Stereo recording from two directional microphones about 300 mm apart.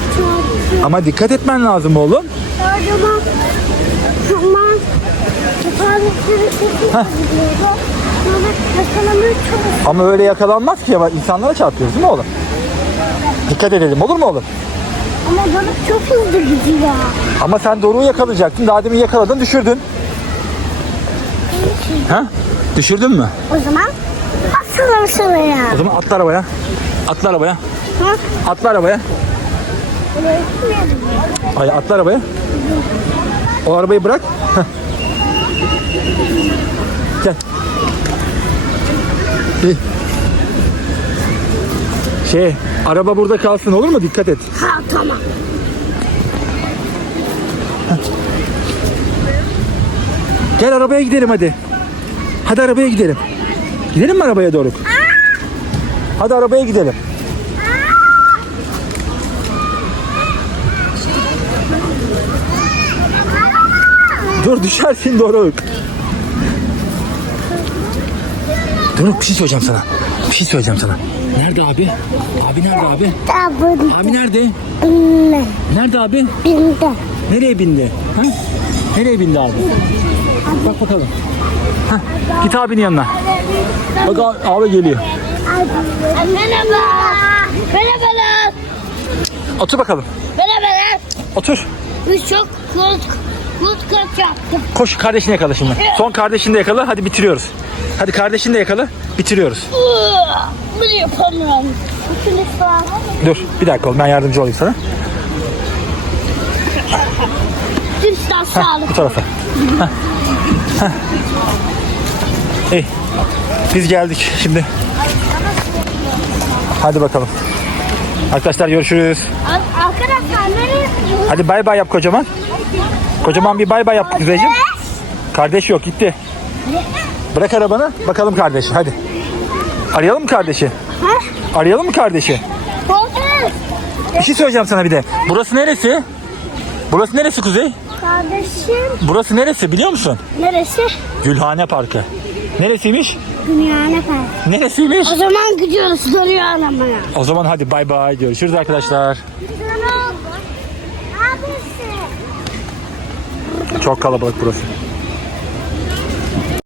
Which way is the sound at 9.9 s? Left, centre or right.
Centre.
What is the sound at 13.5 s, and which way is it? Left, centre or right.
Speech, centre.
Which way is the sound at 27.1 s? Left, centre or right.
Centre.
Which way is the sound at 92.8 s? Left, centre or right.
Centre.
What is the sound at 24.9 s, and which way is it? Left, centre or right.
Speech, centre.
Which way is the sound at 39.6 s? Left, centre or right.
Centre.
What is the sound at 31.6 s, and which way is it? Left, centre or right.
Speech, right.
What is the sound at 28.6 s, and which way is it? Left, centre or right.
Speech, centre.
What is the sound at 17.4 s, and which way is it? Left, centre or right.
Speech, centre.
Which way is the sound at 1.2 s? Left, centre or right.
Centre.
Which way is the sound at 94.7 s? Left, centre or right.
Centre.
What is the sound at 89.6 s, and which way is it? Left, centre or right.
Speech, centre.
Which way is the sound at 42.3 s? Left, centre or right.
Centre.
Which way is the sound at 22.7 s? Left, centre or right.
Centre.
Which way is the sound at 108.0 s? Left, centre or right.
Centre.